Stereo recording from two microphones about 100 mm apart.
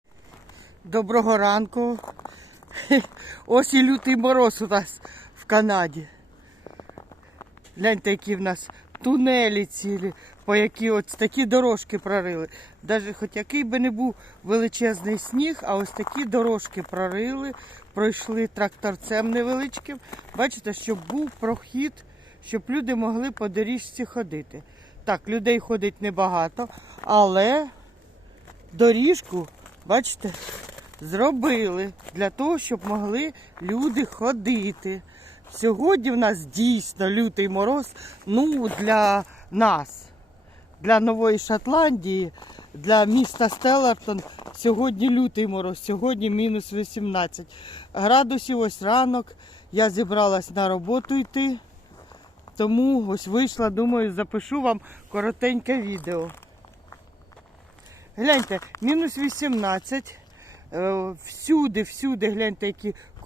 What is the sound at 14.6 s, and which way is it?
Speech, 45° right (ahead or behind).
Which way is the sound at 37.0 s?
35° right (ahead or behind).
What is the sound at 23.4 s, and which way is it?
Speech, 50° right (ahead or behind).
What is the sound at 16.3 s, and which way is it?
Speech, 20° right (ahead or behind).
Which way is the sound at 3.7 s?
55° right (ahead or behind).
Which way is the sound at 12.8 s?
45° right (ahead or behind).